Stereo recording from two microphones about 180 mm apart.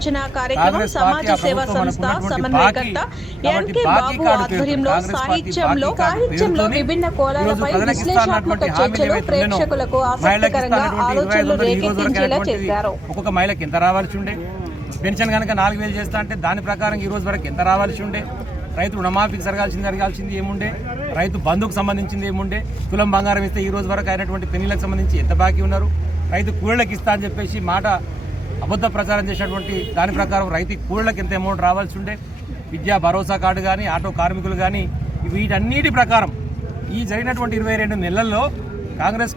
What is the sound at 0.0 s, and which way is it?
Speech, centre (ahead or behind).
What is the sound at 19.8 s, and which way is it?
Speech, 10° right (ahead or behind).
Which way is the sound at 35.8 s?
5° right (ahead or behind).